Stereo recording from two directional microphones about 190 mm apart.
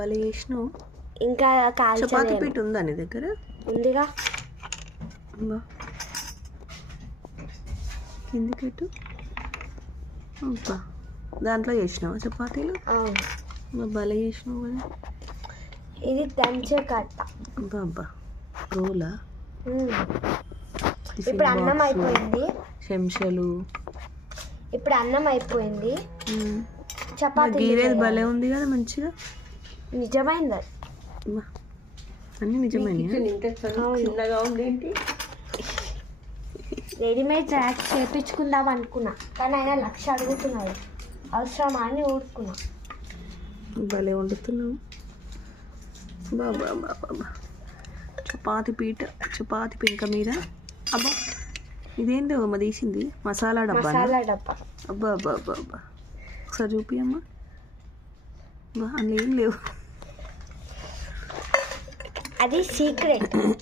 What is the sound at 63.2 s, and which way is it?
A woman's voice, 10° right (ahead or behind).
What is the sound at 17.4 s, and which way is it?
Speech, 5° right (ahead or behind).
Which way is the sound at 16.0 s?
25° right (ahead or behind).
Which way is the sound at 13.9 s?
Centre (ahead or behind).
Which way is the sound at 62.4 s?
35° right (ahead or behind).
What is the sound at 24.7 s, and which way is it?
A woman's voice, 25° right (ahead or behind).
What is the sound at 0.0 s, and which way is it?
Speech, 10° right (ahead or behind).